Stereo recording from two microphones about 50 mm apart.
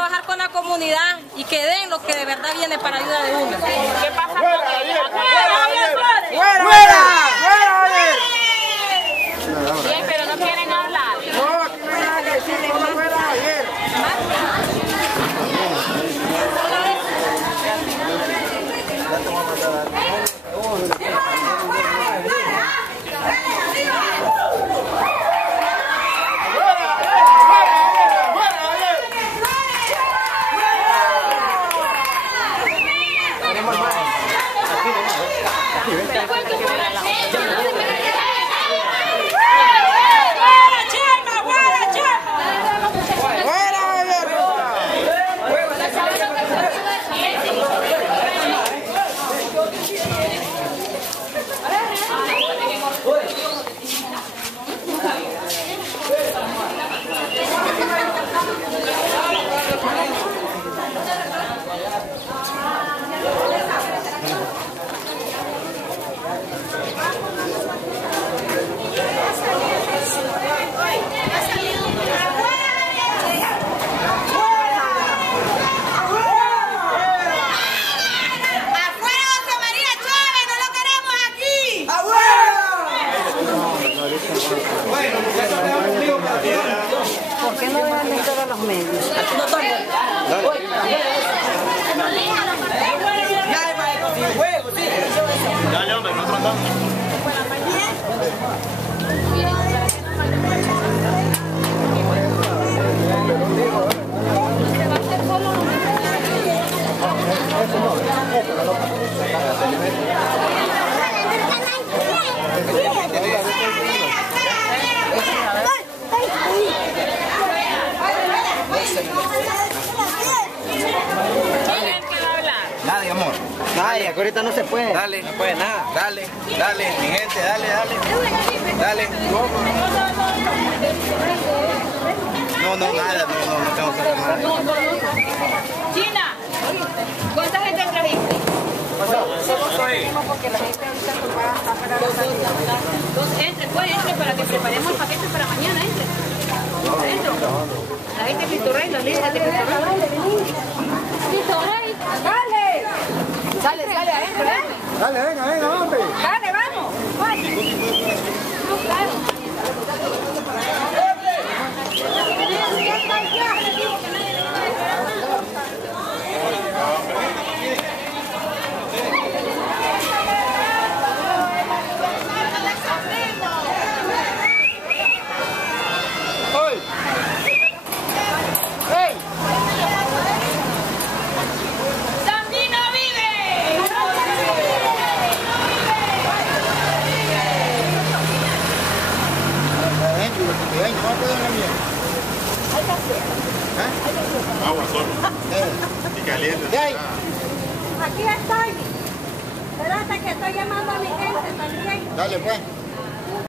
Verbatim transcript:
Trabajar con la comunidad y que den lo que de verdad viene para ayuda de uno. ¿Qué pasa con ella? ¡Fuera! ¡Fuera! ¡Fuera! Bien, pero no quieren hablar. No, aquí no hay nada que decir. ¿Cómo fuera ayer? ¿Por qué no dejan de entrar a los medios? Dale, hombre, no tratamos. Nadie, amor. Nadie, que ahorita no se puede. Dale, no puede nada. Dale, dale, mi gente, dale, dale. Dale. No, no, nada, no, no, no tengo que hacer nada. China, ¿cuánta gente trajiste? Porque la gente ahorita está para los Entonces, entre, pues, entre para que preparemos el paquete para mañana, entre. Dentro. La gente de Cristo Rey, las listas de Cristo Rey. Cristo Rey, dale. Dale, dale, adentro, dale. Dale, venga, venga, hombre. Dale, vamos. Dale. No, claro. Agua solo. Y caliente. Aquí estoy. Pero hasta que estoy llamando a mi gente también. Dale, pues.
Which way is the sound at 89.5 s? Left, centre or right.
Centre.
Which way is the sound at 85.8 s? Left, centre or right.
Centre.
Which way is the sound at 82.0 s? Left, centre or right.
Right.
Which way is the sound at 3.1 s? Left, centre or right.
Centre.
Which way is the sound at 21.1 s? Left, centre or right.
Right.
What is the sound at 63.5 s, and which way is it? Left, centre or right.
Chatter, right.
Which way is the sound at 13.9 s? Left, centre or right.
Centre.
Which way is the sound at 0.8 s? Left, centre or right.
Centre.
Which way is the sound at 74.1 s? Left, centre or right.
Left.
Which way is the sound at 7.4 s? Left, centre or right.
Centre.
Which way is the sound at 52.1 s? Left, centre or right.
Centre.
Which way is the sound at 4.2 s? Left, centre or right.
Centre.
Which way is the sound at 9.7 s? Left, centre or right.
Centre.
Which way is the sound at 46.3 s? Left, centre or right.
Centre.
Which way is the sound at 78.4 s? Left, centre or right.
Centre.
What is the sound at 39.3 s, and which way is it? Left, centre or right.
Run, centre.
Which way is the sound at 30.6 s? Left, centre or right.
Right.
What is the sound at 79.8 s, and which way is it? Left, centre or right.
Children playing, centre.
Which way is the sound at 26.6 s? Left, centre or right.
Right.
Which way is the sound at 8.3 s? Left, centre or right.
Centre.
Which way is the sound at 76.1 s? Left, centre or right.
Left.